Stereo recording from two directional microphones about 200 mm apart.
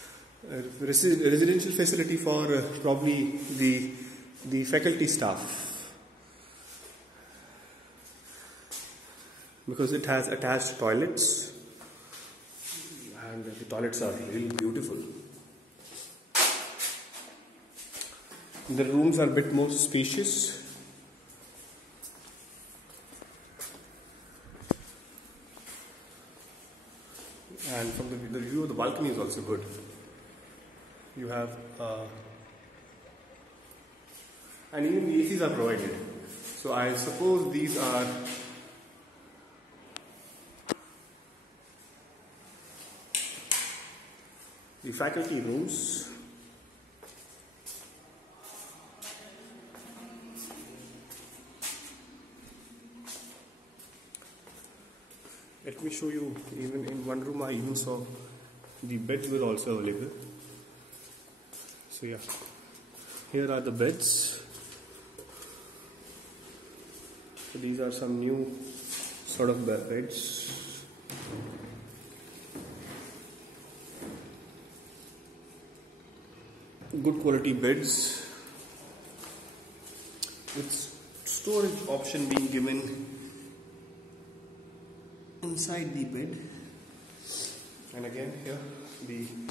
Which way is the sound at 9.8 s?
20° right (ahead or behind).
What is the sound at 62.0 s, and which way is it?
A man's voice, 40° right (ahead or behind).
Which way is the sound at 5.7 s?
20° right (ahead or behind).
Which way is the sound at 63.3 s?
30° right (ahead or behind).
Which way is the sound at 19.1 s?
15° left (ahead or behind).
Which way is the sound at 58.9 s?
40° right (ahead or behind).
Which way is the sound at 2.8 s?
20° right (ahead or behind).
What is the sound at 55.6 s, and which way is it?
Speech, 5° left (ahead or behind).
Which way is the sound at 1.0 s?
20° right (ahead or behind).